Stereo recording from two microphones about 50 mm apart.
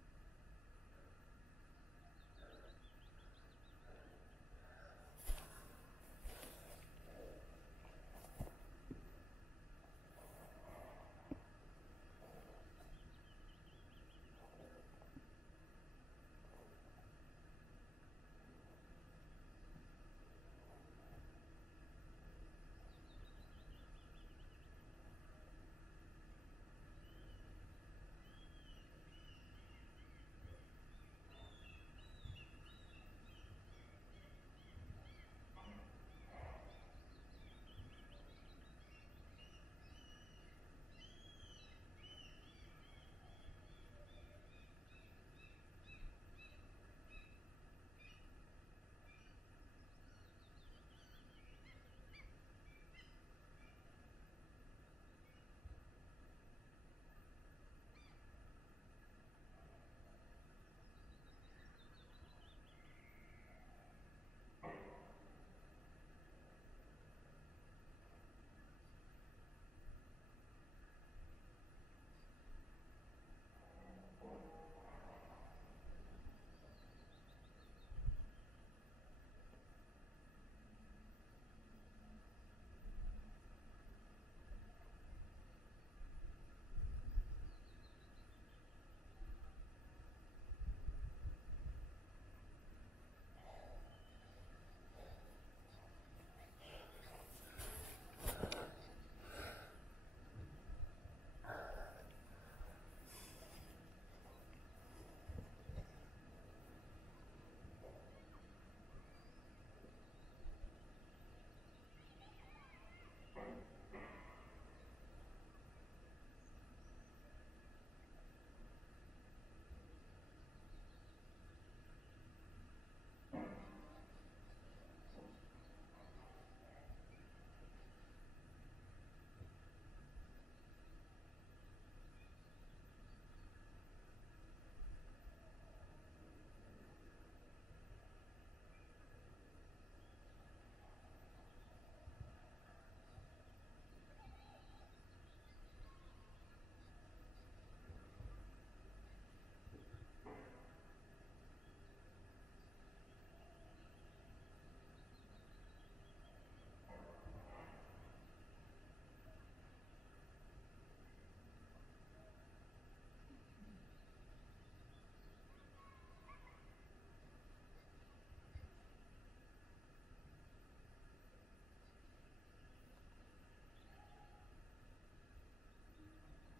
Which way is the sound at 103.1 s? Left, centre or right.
Centre.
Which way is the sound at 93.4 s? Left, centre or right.
Centre.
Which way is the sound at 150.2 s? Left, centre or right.
Centre.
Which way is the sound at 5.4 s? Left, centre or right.
Centre.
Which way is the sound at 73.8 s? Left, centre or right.
Centre.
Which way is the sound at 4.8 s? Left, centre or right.
Centre.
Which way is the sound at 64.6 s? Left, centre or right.
Centre.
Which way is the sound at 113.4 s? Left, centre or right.
Centre.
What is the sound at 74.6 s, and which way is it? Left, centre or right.
Music, centre.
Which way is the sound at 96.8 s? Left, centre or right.
Centre.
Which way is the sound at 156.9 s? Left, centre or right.
Centre.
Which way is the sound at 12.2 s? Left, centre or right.
Centre.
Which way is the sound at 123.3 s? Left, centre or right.
Centre.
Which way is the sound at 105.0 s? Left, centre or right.
Centre.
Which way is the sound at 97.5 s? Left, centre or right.
Centre.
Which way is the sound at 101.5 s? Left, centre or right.
Right.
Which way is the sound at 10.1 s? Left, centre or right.
Centre.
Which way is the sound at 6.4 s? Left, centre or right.
Centre.